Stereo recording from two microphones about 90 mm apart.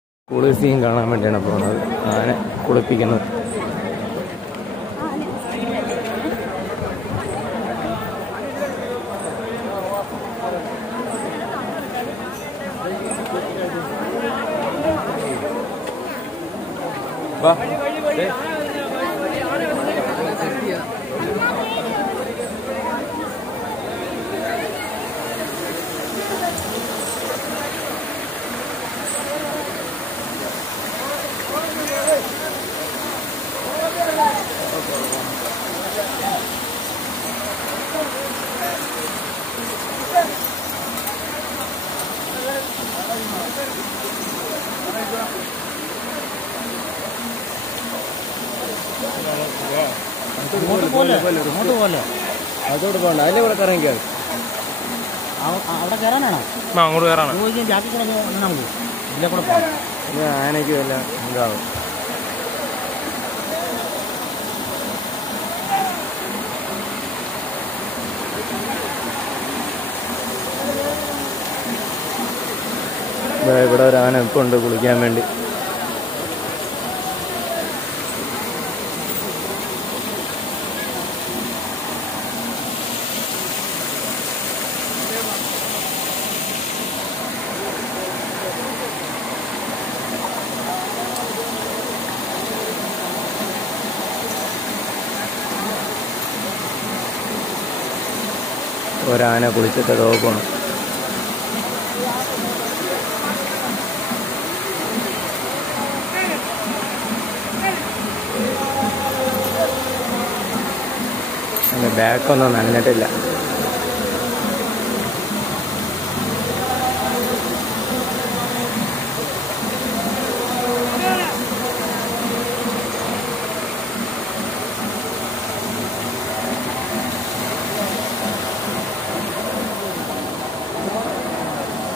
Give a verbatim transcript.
കുളിസീൻ കാണാൻ വേണ്ടിയാണ് പോകുന്നത്. ആന കുളിപ്പിക്കുന്നത്. വാ അതോട് പോകണ്ട. അതിലെ കൂടെ കറങ്ങി കയറി അവിടെ കയറാനാണോ? അങ്ങോട്ട് കയറാണ്. ഇതിലെ കൂടെ പോകാം. ആനയ്ക്ക് വല്ല ഇതാവും. ഇവിടെ ഒരു ആന ഇപ്പം ഉണ്ട് കുളിക്കാൻ വേണ്ടി. ഒരാന കുളിച്ചിട്ട് രോഗമാണ്. ബാക്കൊന്നും നനഞ്ഞിട്ടില്ല.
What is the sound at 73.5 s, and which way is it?
Speech, 20° left (ahead or behind).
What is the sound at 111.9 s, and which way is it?
Speech, 5° left (ahead or behind).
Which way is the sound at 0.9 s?
40° left (ahead or behind).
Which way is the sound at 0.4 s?
65° left (ahead or behind).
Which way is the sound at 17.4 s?
35° left (ahead or behind).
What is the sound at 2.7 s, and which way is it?
A man's voice, 50° left (ahead or behind).